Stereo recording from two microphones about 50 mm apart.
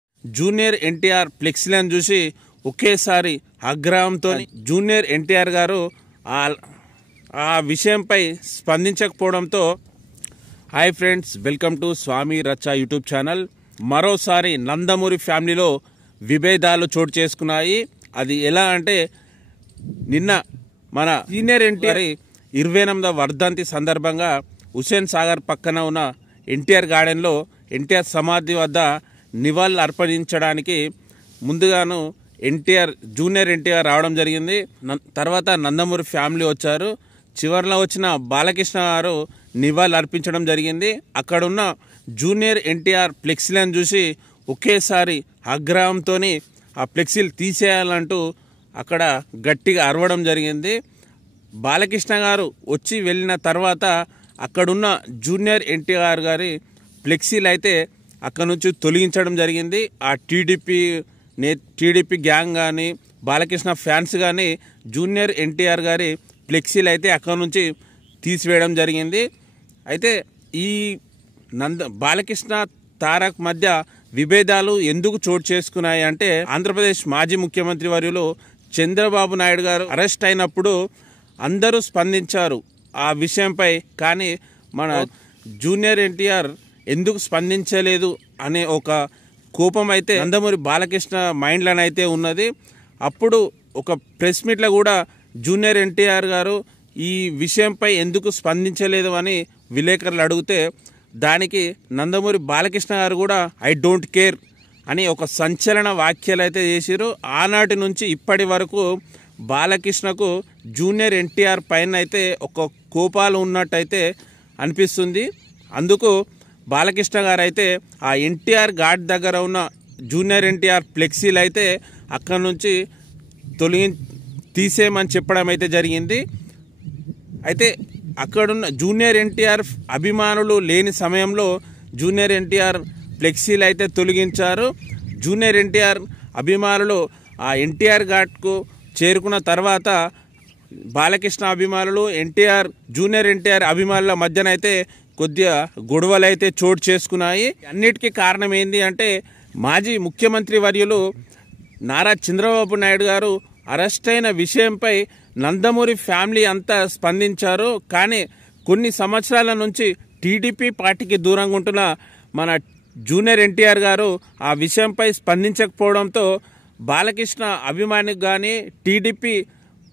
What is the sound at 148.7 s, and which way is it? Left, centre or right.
Speech, left.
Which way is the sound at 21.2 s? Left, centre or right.
Left.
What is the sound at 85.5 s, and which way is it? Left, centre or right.
Speech, left.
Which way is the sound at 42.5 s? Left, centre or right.
Left.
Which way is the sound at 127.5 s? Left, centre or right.
Left.